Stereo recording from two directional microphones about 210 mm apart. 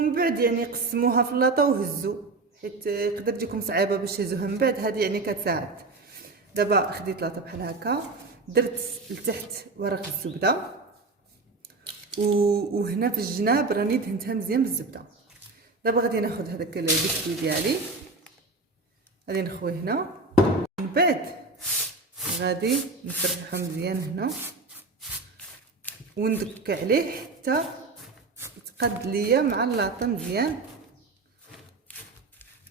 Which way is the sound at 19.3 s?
50° right (ahead or behind).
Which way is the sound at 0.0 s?
45° right (ahead or behind).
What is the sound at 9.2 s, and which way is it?
Speech, 45° right (ahead or behind).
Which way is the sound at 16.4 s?
50° right (ahead or behind).